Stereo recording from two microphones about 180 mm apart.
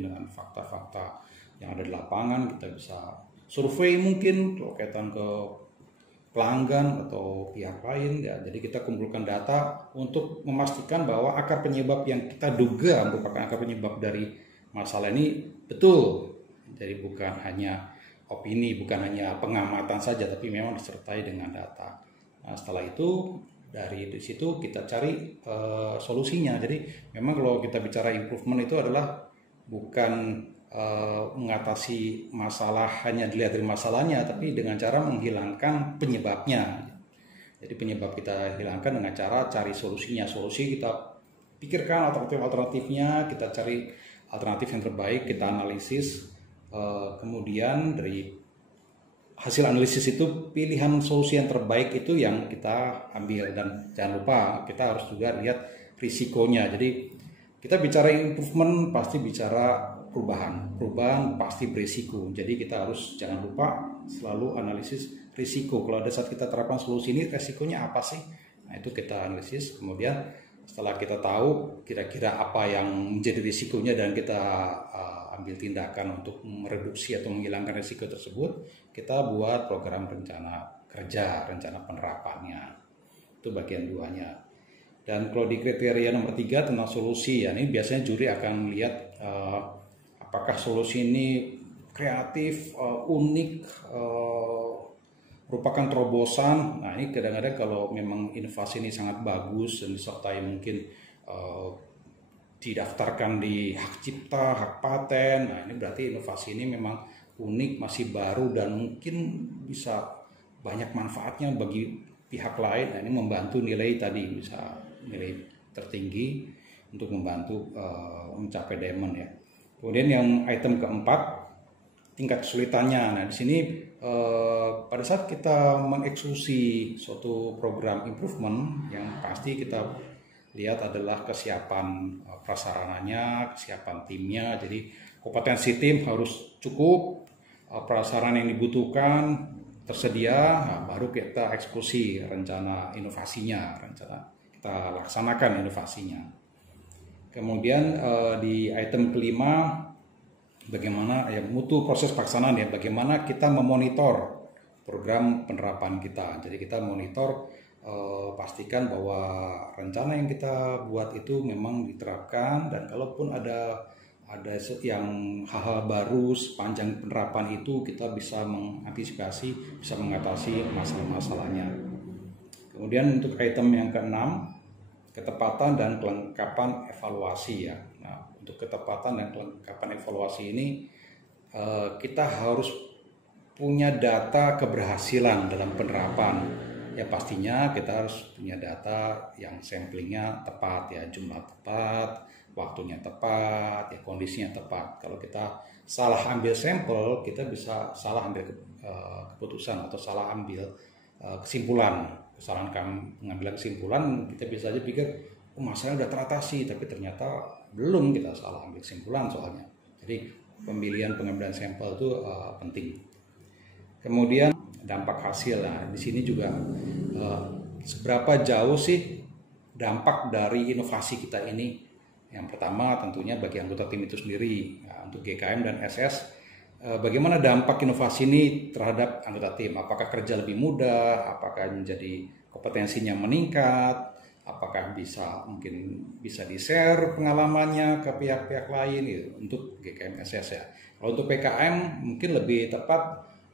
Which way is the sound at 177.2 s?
45° right (ahead or behind).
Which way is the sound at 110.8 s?
45° right (ahead or behind).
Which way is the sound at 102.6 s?
45° right (ahead or behind).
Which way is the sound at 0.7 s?
45° right (ahead or behind).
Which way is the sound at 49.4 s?
40° right (ahead or behind).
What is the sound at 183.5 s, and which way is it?
Speech, 45° right (ahead or behind).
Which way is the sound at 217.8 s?
45° right (ahead or behind).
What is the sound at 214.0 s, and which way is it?
Speech, 45° right (ahead or behind).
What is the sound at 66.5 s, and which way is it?
Speech, 45° right (ahead or behind).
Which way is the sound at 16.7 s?
50° right (ahead or behind).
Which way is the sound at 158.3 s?
45° right (ahead or behind).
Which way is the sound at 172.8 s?
45° right (ahead or behind).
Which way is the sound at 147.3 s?
45° right (ahead or behind).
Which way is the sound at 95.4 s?
45° right (ahead or behind).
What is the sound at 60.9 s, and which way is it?
Speech, 50° right (ahead or behind).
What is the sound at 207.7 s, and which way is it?
Speech, 45° right (ahead or behind).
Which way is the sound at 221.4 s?
50° right (ahead or behind).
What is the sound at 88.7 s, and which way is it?
Speech, 50° right (ahead or behind).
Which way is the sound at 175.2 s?
45° right (ahead or behind).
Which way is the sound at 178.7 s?
45° right (ahead or behind).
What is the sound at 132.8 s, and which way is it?
Speech, 45° right (ahead or behind).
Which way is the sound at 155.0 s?
50° right (ahead or behind).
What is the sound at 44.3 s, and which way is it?
Speech, 45° right (ahead or behind).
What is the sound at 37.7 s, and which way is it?
Speech, 50° right (ahead or behind).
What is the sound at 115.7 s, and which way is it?
Speech, 50° right (ahead or behind).